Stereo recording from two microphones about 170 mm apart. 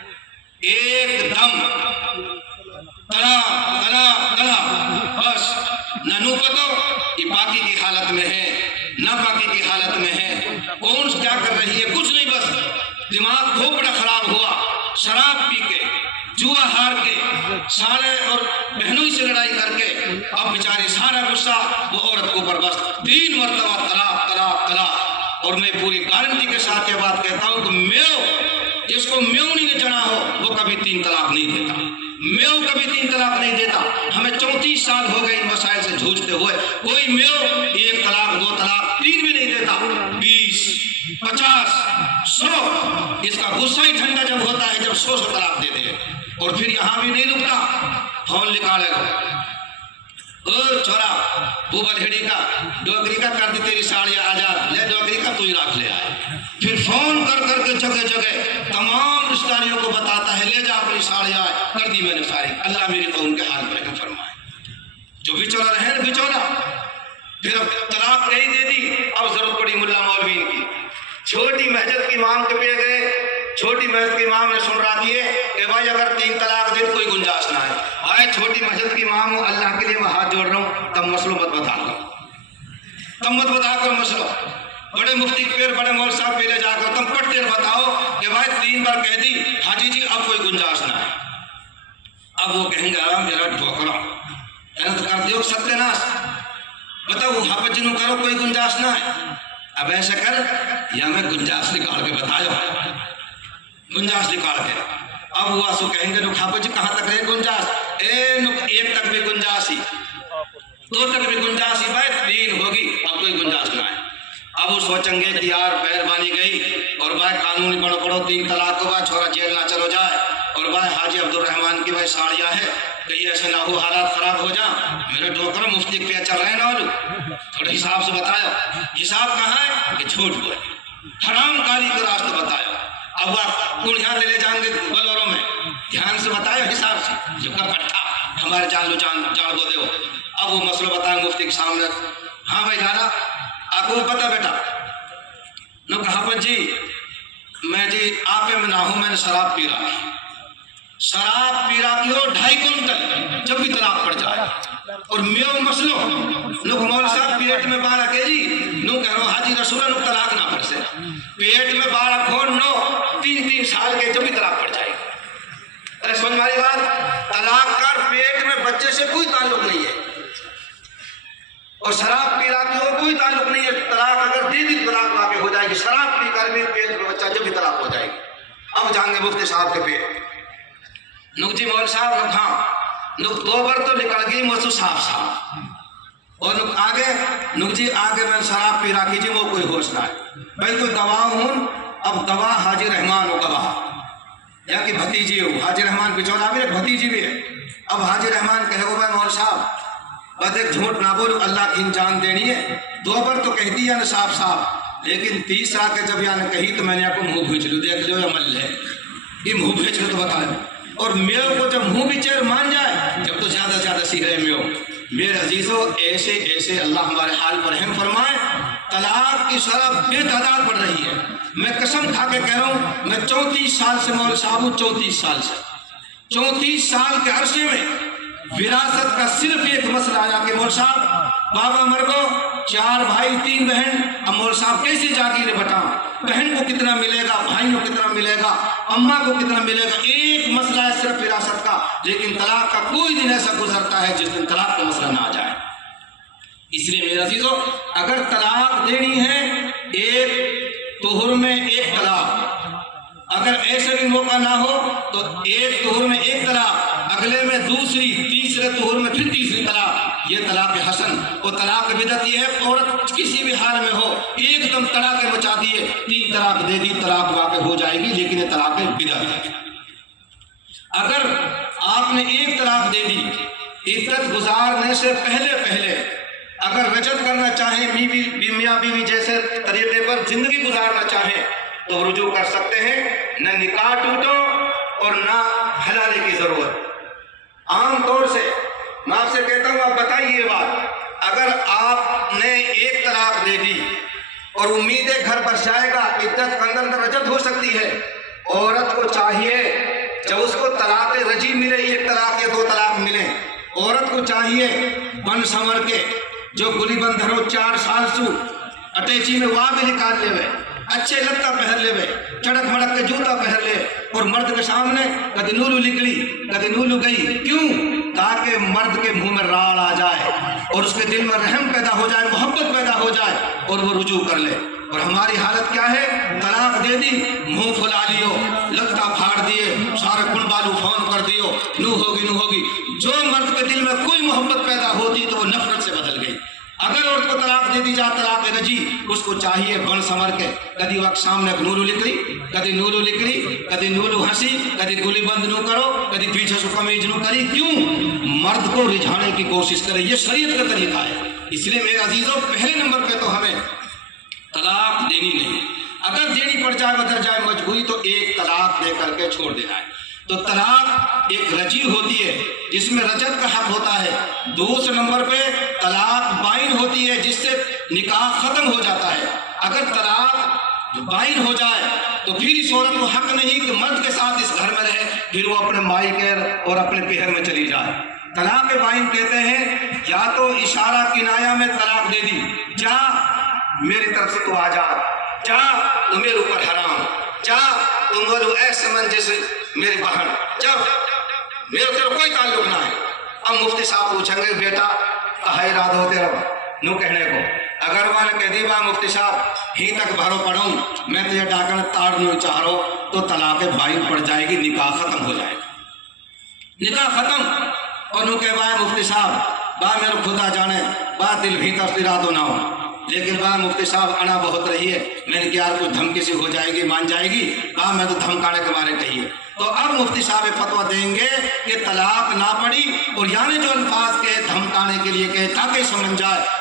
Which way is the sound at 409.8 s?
65° left (ahead or behind).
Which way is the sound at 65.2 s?
60° left (ahead or behind).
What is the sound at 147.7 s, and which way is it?
A man's voice, 55° left (ahead or behind).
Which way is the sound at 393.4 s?
85° left.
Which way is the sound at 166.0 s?
90° left.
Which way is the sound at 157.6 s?
45° left (ahead or behind).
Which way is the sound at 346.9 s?
50° left (ahead or behind).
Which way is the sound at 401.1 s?
75° left (ahead or behind).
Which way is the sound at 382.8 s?
70° left (ahead or behind).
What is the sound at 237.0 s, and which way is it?
A man's voice, 75° left (ahead or behind).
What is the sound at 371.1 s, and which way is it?
A man's voice, 50° left (ahead or behind).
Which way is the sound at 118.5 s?
55° left (ahead or behind).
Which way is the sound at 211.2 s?
55° left (ahead or behind).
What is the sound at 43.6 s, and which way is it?
A man's voice, 55° left (ahead or behind).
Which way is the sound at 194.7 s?
70° left (ahead or behind).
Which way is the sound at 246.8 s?
70° left (ahead or behind).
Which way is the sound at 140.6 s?
55° left (ahead or behind).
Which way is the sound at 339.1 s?
45° left (ahead or behind).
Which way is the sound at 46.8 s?
55° left (ahead or behind).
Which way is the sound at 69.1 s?
90° left.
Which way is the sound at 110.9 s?
55° left (ahead or behind).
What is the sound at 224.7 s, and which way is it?
A man's voice, 65° left (ahead or behind).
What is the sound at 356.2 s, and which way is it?
A man's voice, 55° left (ahead or behind).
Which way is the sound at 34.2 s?
60° left (ahead or behind).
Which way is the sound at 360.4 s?
50° left (ahead or behind).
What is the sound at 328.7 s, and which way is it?
A man's voice, 60° left (ahead or behind).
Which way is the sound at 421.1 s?
60° left (ahead or behind).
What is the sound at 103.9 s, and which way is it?
A man's voice, 55° left (ahead or behind).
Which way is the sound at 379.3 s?
70° left (ahead or behind).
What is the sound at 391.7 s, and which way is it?
A man's voice, 70° left (ahead or behind).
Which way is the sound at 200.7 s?
70° left (ahead or behind).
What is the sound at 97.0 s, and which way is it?
A man's voice, 60° left (ahead or behind).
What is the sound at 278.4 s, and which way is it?
A man's voice, 90° left.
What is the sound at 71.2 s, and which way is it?
A man's voice, 90° left.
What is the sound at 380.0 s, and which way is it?
A man's voice, 75° left (ahead or behind).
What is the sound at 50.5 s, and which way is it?
A man's voice, 55° left (ahead or behind).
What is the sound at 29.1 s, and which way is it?
A man's voice, 60° left (ahead or behind).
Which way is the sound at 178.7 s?
35° left (ahead or behind).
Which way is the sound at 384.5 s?
90° left.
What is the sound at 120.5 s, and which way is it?
A man's voice, 55° left (ahead or behind).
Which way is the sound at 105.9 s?
55° left (ahead or behind).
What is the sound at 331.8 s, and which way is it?
Music, 50° left (ahead or behind).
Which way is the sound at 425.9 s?
65° left (ahead or behind).